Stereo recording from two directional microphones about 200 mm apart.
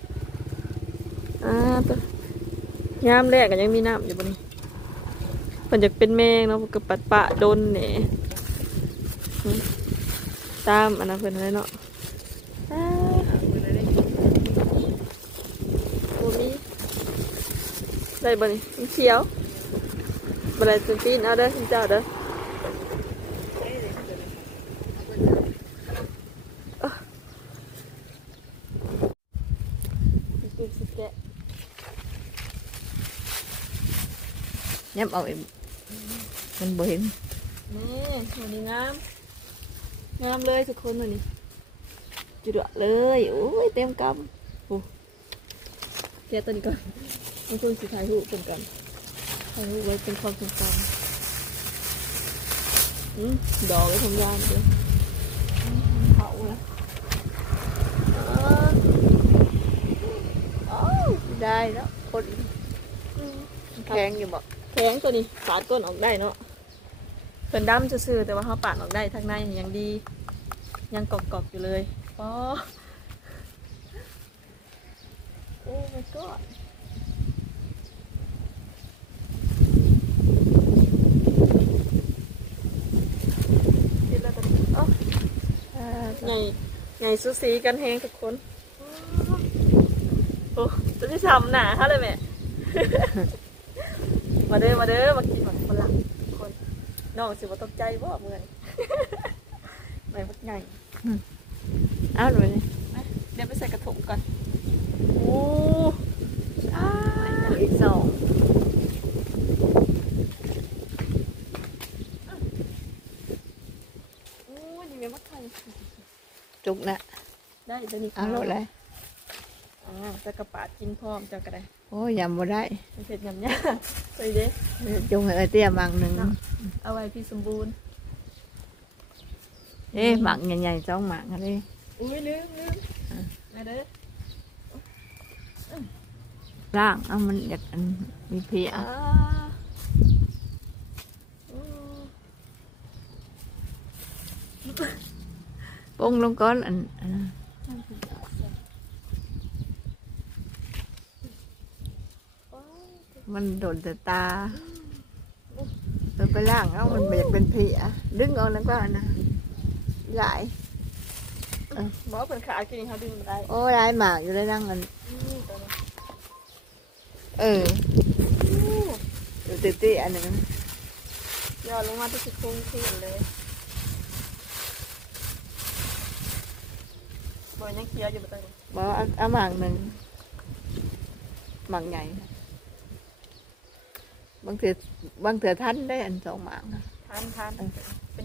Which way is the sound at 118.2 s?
Centre (ahead or behind).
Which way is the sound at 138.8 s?
10° left (ahead or behind).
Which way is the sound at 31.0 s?
20° right (ahead or behind).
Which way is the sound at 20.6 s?
15° right (ahead or behind).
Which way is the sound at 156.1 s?
10° right (ahead or behind).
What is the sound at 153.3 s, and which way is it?
Speech, 10° right (ahead or behind).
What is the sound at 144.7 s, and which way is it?
Speech, 10° left (ahead or behind).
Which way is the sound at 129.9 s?
Centre (ahead or behind).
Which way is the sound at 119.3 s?
10° right (ahead or behind).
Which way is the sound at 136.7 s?
10° right (ahead or behind).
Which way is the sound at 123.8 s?
10° left (ahead or behind).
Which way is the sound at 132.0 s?
45° left (ahead or behind).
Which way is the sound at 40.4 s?
35° right (ahead or behind).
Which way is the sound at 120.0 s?
10° right (ahead or behind).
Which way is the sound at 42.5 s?
35° right (ahead or behind).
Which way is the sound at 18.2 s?
10° right (ahead or behind).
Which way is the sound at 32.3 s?
5° left (ahead or behind).